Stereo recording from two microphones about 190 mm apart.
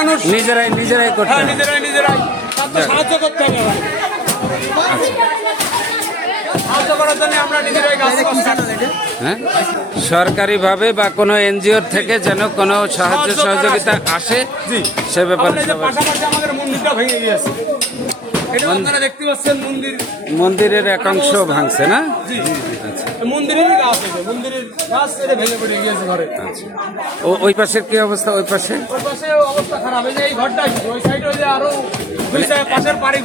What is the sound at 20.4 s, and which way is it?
Speech, 10° left (ahead or behind).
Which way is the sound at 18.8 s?
65° right (ahead or behind).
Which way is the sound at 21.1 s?
10° right (ahead or behind).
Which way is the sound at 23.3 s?
30° right (ahead or behind).